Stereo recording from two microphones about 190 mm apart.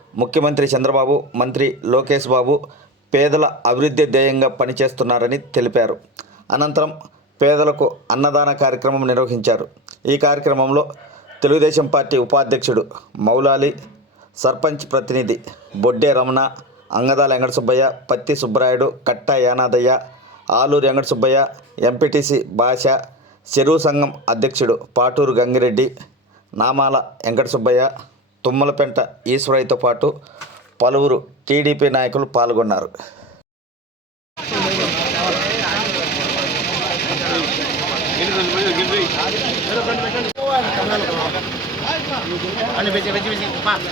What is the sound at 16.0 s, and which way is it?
A man's voice, 35° right (ahead or behind).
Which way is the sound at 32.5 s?
10° right (ahead or behind).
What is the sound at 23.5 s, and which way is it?
Speech, 35° right (ahead or behind).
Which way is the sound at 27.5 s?
35° right (ahead or behind).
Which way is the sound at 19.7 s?
40° right (ahead or behind).